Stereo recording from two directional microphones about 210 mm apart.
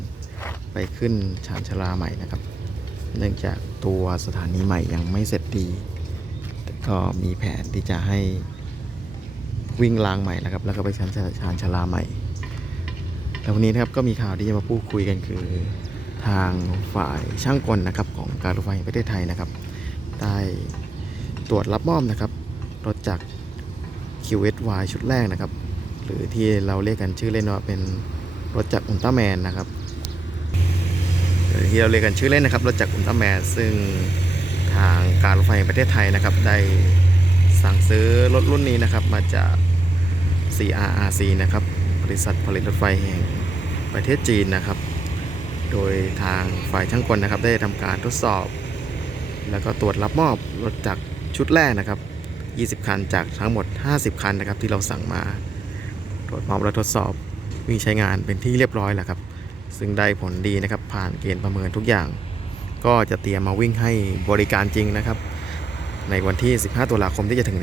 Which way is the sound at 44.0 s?
Centre (ahead or behind).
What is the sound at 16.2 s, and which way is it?
Speech, 5° left (ahead or behind).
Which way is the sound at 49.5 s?
Centre (ahead or behind).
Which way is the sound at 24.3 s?
5° right (ahead or behind).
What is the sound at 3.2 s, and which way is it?
Speech, centre (ahead or behind).